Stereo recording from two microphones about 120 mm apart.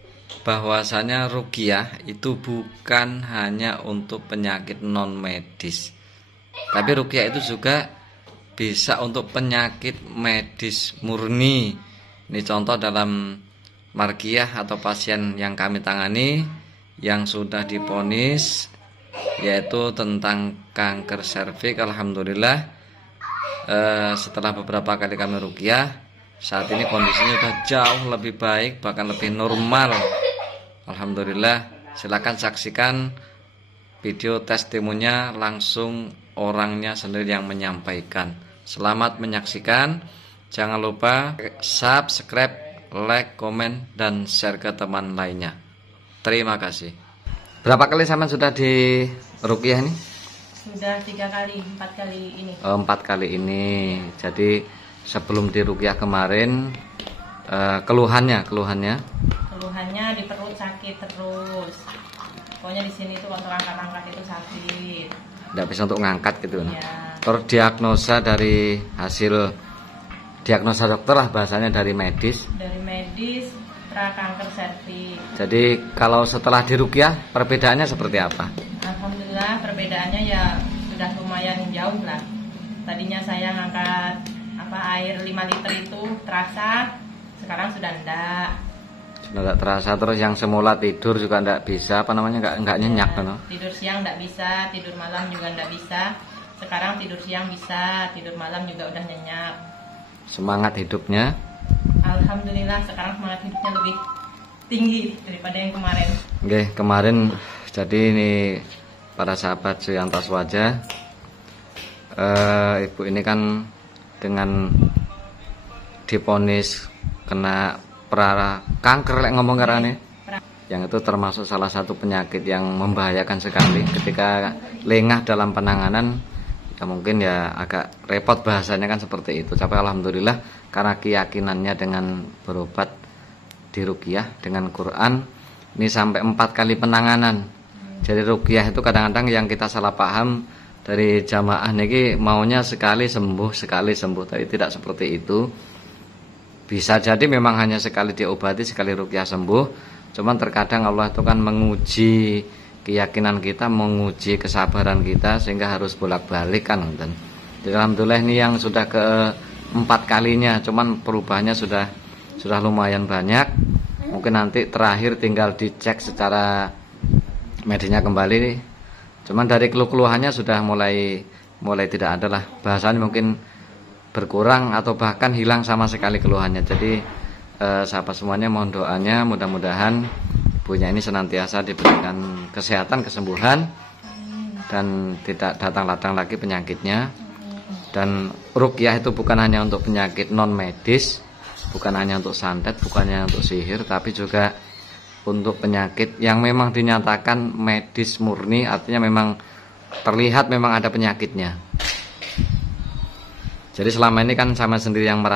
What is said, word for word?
bahwasanya ruqyah itu bukan hanya untuk penyakit non medis, tapi ruqyah itu juga bisa untuk penyakit medis murni. Ini contoh dalam markiyah atau pasien yang kami tangani yang sudah diponis, yaitu tentang kanker serviks. Alhamdulillah eh, setelah beberapa kali kami ruqyah, saat ini kondisinya sudah jauh lebih baik, bahkan lebih normal. Alhamdulillah. Silakan saksikan video testimoninya langsung orangnya sendiri yang menyampaikan. Selamat menyaksikan. Jangan lupa subscribe, like, komen, dan share ke teman lainnya. Terima kasih. Berapa kali sampean sudah di ruqyah ini? Sudah tiga kali, empat kali ini. Oh, empat kali ini. Jadi sebelum di ruqyah kemarin, uh, keluhannya, keluhannya? Keluhannya di perut sakit terus. Pokoknya di sini tuh untuk angkat-angkat itu sakit. Tidak bisa untuk ngangkat gitu. Iya. Terus diagnosa dari hasil diagnosa dokter lah bahasanya, dari medis. Dari medis prakanker serviks. Jadi kalau setelah diruqyah perbedaannya seperti apa? Alhamdulillah perbedaannya ya sudah lumayan jauh lah. Tadinya saya ngangkat apa air lima liter itu terasa, sekarang sudah enggak. Sudah enggak terasa. Terus yang semula tidur juga enggak bisa, apa namanya, enggak enggak nyenyak kan? Ya, tidur siang enggak bisa, tidur malam juga enggak bisa. Sekarang tidur siang bisa, tidur malam juga udah nyenyak. Semangat hidupnya? Alhamdulillah sekarang semangat hidupnya lebih tinggi daripada yang kemarin. Oke, kemarin jadi ini para sahabat Suyanto Swaja, eh, ibu ini kan dengan diponis kena pra kanker, lek ngomong karane, yang itu termasuk salah satu penyakit yang membahayakan sekali. Ketika lengah dalam penanganan, ya mungkin ya agak repot bahasanya kan seperti itu. Tapi alhamdulillah karena keyakinannya dengan berobat di ruqyah dengan Quran, ini sampai empat kali penanganan. Jadi ruqyah itu kadang-kadang yang kita salah paham dari jamaah niki, maunya sekali sembuh sekali sembuh, tapi tidak seperti itu. Bisa jadi memang hanya sekali diobati, sekali ruqyah sembuh. Cuman terkadang Allah itu kan menguji keyakinan kita, menguji kesabaran kita, sehingga harus bolak-balik kan. Dan alhamdulillah ini yang sudah keempat kalinya, cuman perubahannya sudah sudah lumayan banyak. Mungkin nanti terakhir tinggal dicek secara medisnya kembali. Cuman dari keluh-keluhannya sudah mulai mulai tidak ada lah, bahasanya mungkin berkurang atau bahkan hilang sama sekali keluhannya. Jadi eh, sahabat semuanya mohon doanya, mudah-mudahan ibunya ini senantiasa diberikan kesehatan, kesembuhan, dan tidak datang-datang lagi penyakitnya. Dan ruqyah itu bukan hanya untuk penyakit non medis, bukan hanya untuk santet, bukan hanya untuk sihir, tapi juga untuk penyakit yang memang dinyatakan medis murni, artinya memang terlihat memang ada penyakitnya. Jadi selama ini kan sama sendiri yang merasa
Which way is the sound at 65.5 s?
Centre (ahead or behind).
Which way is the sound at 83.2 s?
15° left (ahead or behind).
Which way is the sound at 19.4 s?
5° right (ahead or behind).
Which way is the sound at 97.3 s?
15° left (ahead or behind).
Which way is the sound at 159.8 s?
10° left (ahead or behind).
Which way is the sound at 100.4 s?
10° left (ahead or behind).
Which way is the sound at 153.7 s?
20° left (ahead or behind).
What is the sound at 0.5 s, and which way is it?
Speech, centre (ahead or behind).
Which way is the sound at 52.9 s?
10° left (ahead or behind).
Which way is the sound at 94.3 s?
15° left (ahead or behind).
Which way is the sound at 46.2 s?
5° right (ahead or behind).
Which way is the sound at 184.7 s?
10° left (ahead or behind).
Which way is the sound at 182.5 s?
10° left (ahead or behind).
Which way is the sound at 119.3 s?
20° left (ahead or behind).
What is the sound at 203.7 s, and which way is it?
A man's voice, centre (ahead or behind).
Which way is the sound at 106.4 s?
10° left (ahead or behind).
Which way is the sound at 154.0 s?
Centre (ahead or behind).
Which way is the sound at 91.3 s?
15° left (ahead or behind).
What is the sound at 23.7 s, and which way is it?
Speech, 5° right (ahead or behind).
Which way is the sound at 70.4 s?
15° left (ahead or behind).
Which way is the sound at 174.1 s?
10° left (ahead or behind).